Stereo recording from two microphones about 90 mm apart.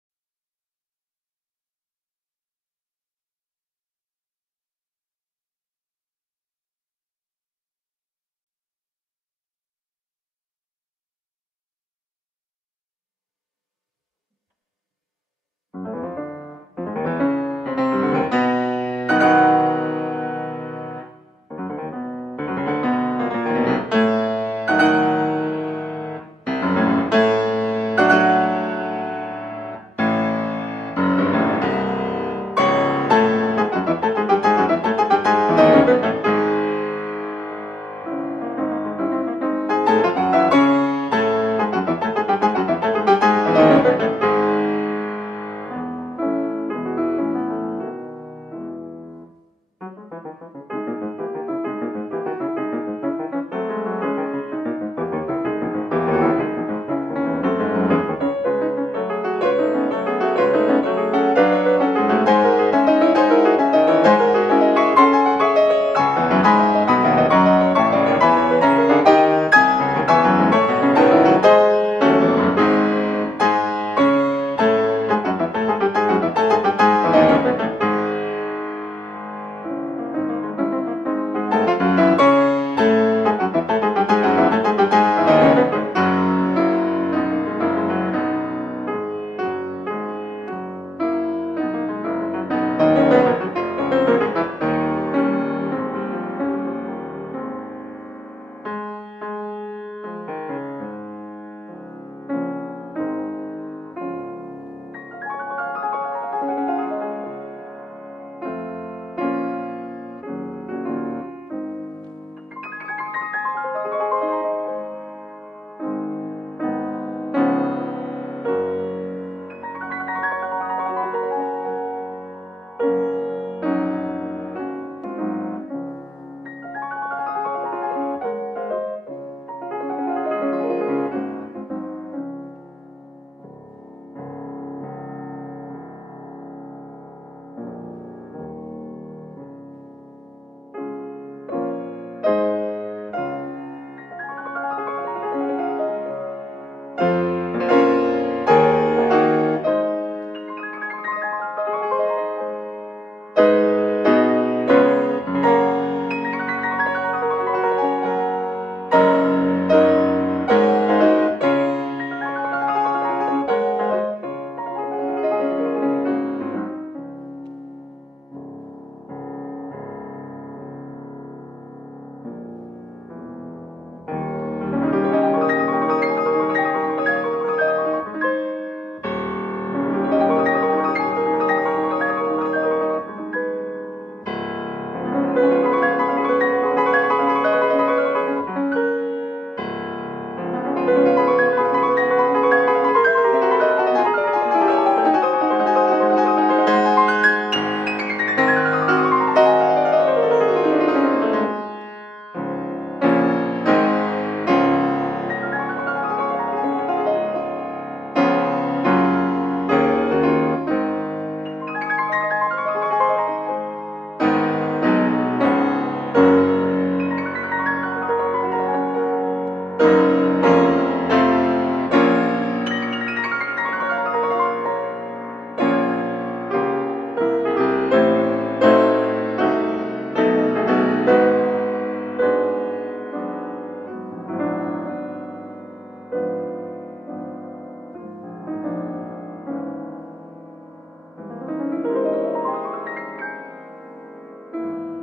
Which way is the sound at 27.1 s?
20° left (ahead or behind).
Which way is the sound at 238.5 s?
Centre (ahead or behind).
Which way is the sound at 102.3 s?
10° left (ahead or behind).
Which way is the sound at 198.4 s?
Centre (ahead or behind).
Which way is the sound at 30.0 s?
20° left (ahead or behind).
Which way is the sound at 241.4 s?
5° left (ahead or behind).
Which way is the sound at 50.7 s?
Centre (ahead or behind).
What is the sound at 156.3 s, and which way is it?
Music, centre (ahead or behind).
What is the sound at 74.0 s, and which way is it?
Music, centre (ahead or behind).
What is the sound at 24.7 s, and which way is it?
Music, 5° right (ahead or behind).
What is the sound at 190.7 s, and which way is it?
Music, centre (ahead or behind).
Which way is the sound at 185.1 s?
Centre (ahead or behind).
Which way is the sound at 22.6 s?
15° left (ahead or behind).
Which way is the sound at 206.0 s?
5° right (ahead or behind).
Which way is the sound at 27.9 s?
5° right (ahead or behind).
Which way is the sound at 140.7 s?
Centre (ahead or behind).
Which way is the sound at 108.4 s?
Centre (ahead or behind).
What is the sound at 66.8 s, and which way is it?
Music, 5° right (ahead or behind).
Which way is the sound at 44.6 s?
30° left (ahead or behind).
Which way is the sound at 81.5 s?
5° right (ahead or behind).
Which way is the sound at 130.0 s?
Centre (ahead or behind).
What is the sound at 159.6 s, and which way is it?
Music, centre (ahead or behind).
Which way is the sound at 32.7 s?
5° left (ahead or behind).